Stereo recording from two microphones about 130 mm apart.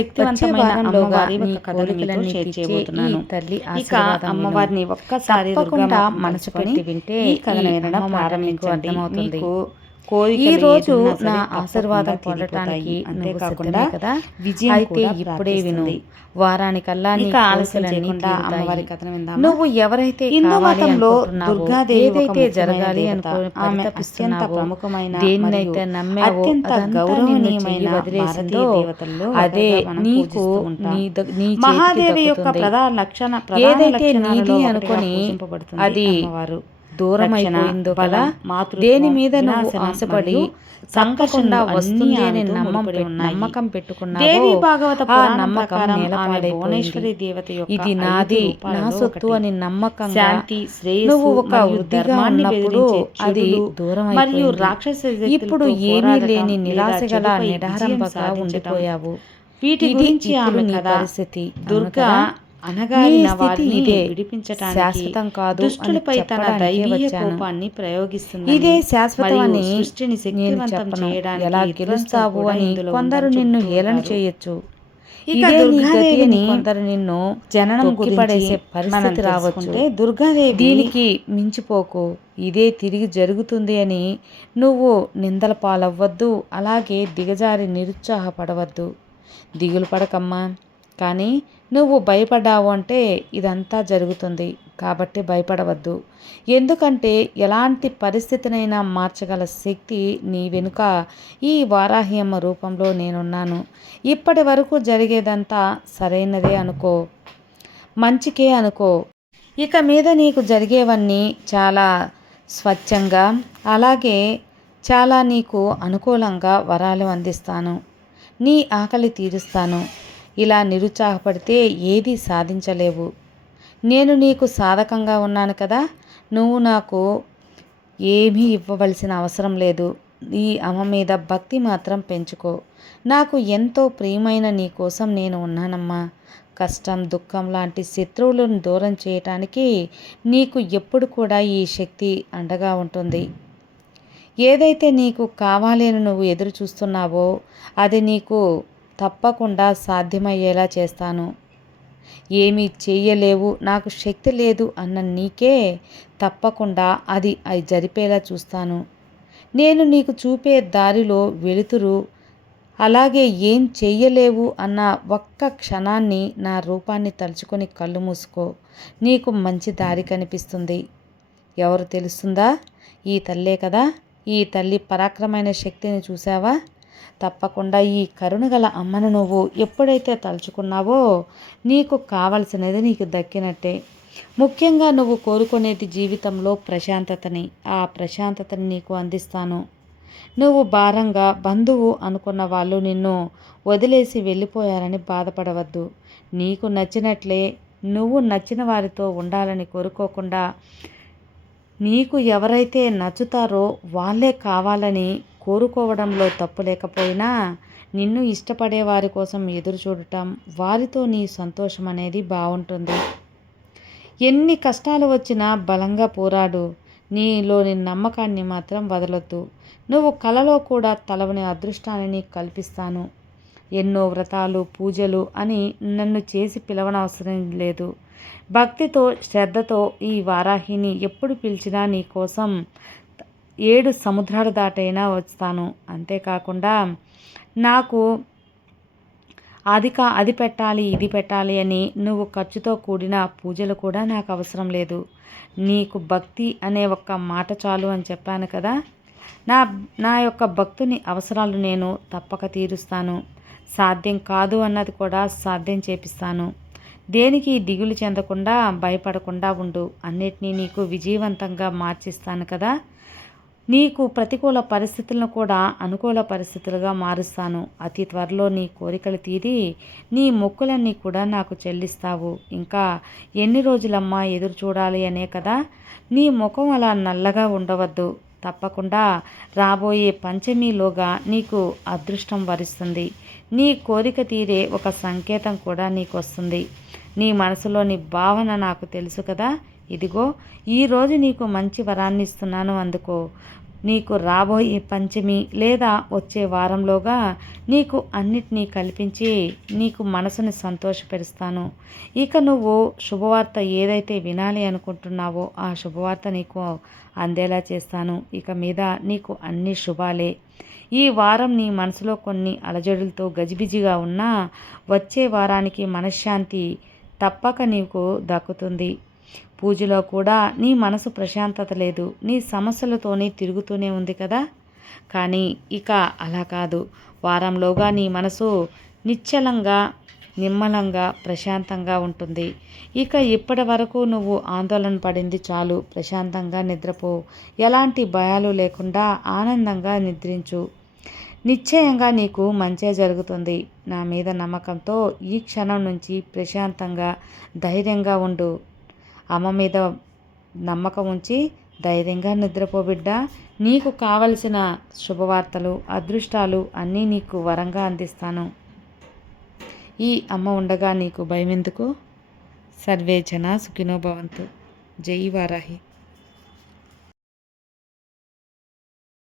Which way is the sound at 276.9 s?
15° left (ahead or behind).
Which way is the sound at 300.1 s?
10° left (ahead or behind).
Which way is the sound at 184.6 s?
35° left (ahead or behind).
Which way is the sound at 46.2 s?
15° left (ahead or behind).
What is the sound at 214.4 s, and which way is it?
A woman's voice, 30° left (ahead or behind).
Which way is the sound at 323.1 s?
10° left (ahead or behind).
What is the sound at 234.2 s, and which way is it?
Speech, 15° left (ahead or behind).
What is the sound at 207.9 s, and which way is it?
Speech, 20° left (ahead or behind).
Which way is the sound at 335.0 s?
30° left (ahead or behind).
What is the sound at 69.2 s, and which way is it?
A woman's voice, 15° left (ahead or behind).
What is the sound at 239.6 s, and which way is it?
Speech, 15° left (ahead or behind).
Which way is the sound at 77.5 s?
20° left (ahead or behind).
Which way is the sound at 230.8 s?
15° left (ahead or behind).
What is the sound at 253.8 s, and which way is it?
Speech, 15° left (ahead or behind).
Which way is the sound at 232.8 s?
15° left (ahead or behind).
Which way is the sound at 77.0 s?
5° right (ahead or behind).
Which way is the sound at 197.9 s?
15° left (ahead or behind).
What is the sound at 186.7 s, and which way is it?
Speech, 60° left (ahead or behind).